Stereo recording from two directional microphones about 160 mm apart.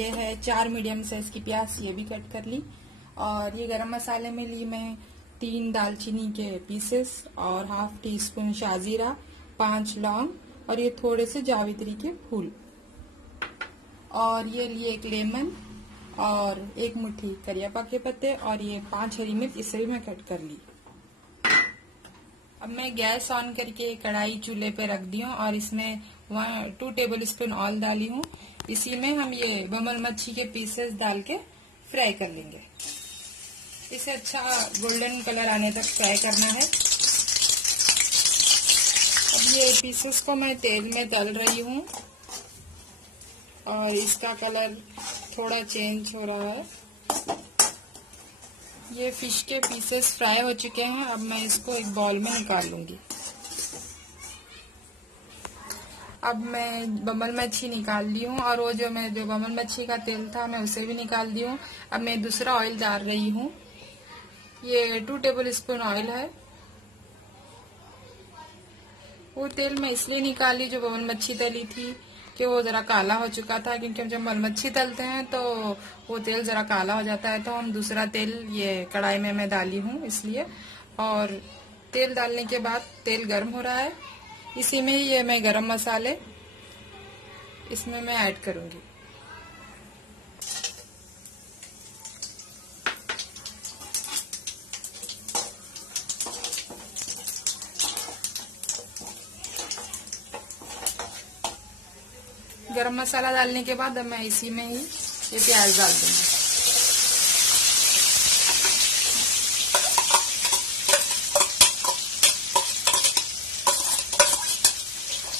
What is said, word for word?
ये है चार मीडियम साइज की प्याज, ये भी कट कर ली। और ये गरम मसाले में ली मैं तीन दालचीनी के पीसेस और हाफ टी स्पून शाजीरा, पांच लौंग और ये थोड़े से जावित्री के फूल। और ये लिए एक लेमन और एक मुट्ठी करियापा के पत्ते और ये पांच हरी मिर्च, इसे भी मैं कट कर ली। अब मैं गैस ऑन करके कढ़ाई चूल्हे पे रख दी हूँ और इसमें one two table spoon oil डाली हूँ। इसी में हम ये बमल मच्छी के पीसेस डाल के फ्राई कर लेंगे। इसे अच्छा गोल्डन कलर आने तक फ्राई करना है। अब ये पीसेस को मैं तेल में तल रही हूँ और इसका कलर थोड़ा चेंज हो रहा है। ये फिश के पीसेस फ्राई हो चुके हैं। अब मैं इसको एक बाउल में निकाल लूंगी। अब मैं बमल मच्छी निकाल ली हूँ और वो जो मैं जो बमल मच्छी का तेल था मैं उसे भी निकाल दी हूँ। अब मैं दूसरा ऑयल डाल रही हूँ। ये टू टेबल स्पून ऑयल है। वो तेल मैं इसलिए निकाली जो बमल मच्छी तली थी कि वो जरा काला हो चुका था, क्योंकि हम जब मच्छी तलते हैं तो वो तेल जरा काला हो जाता है। तो हम दूसरा तेल ये कढ़ाई में मैं डाली हूँ इसलिए। और तेल डालने के बाद तेल गर्म हो रहा है, इसी में ही ये मैं गरम मसाले इसमें मैं ऐड करूंगी। गरम मसाला डालने के बाद अब मैं इसी में ही ये प्याज डाल दूंगी।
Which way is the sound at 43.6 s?
50° right (ahead or behind).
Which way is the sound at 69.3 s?
30° right (ahead or behind).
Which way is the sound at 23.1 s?
35° right (ahead or behind).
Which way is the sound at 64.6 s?
30° right (ahead or behind).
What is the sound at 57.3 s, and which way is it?
A woman's voice, 15° right (ahead or behind).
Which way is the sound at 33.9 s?
40° right (ahead or behind).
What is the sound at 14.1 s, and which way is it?
A woman's voice, 20° right (ahead or behind).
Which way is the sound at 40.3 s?
55° right (ahead or behind).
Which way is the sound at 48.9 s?
35° right (ahead or behind).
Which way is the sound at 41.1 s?
35° right (ahead or behind).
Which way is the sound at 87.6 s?
30° right (ahead or behind).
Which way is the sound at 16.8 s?
20° right (ahead or behind).